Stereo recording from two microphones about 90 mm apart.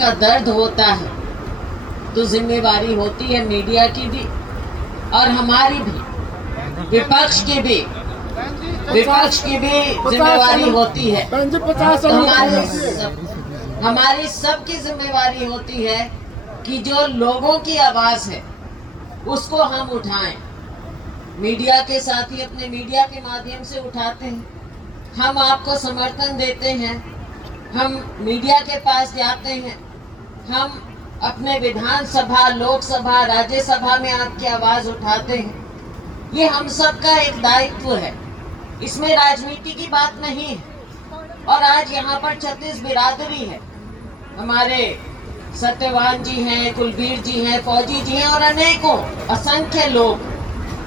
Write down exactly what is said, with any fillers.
का दर्द होता है तो जिम्मेवारी होती है मीडिया की भी और हमारी भी, विपक्ष की भी विपक्ष की भी जिम्मेवारी होती है। तो हमारी सब, हमारी सबकी जिम्मेवारी होती है कि जो लोगों की आवाज है उसको हम उठाएं। मीडिया के साथी अपने मीडिया के माध्यम से उठाते हैं, हम आपको समर्थन देते हैं, हम मीडिया के पास जाते हैं, हम अपने विधानसभा, लोकसभा, राज्यसभा में आपकी आवाज उठाते हैं। ये हम सबका एक दायित्व है, इसमें राजनीति की बात नहीं है। और आज यहाँ पर छत्तीस बिरादरी है, हमारे सत्यवान जी हैं, कुलबीर जी हैं, फौजी जी हैं और अनेकों असंख्य लोग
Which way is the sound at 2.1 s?
55° left (ahead or behind).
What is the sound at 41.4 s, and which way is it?
Speech, 50° left (ahead or behind).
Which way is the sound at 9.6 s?
35° left (ahead or behind).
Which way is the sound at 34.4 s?
45° left (ahead or behind).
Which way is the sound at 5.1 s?
55° left (ahead or behind).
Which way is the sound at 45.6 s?
45° left (ahead or behind).